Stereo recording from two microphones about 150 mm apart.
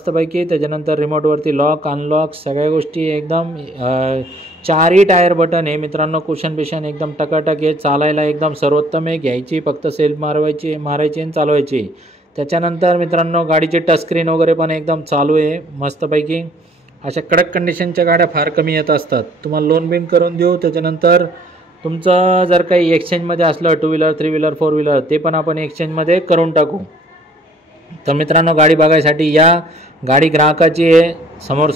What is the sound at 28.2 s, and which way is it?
A man's voice, 45° right (ahead or behind).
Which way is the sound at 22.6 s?
40° right (ahead or behind).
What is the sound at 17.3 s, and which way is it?
A man's voice, 70° right (ahead or behind).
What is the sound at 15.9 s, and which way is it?
A man's voice, 50° right (ahead or behind).